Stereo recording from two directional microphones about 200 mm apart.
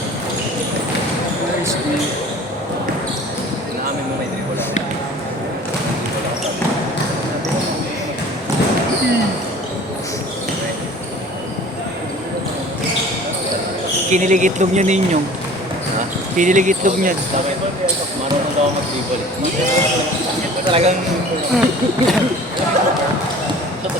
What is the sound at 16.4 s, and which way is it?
Speech, 40° right (ahead or behind).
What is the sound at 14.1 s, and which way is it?
Speech, 40° right (ahead or behind).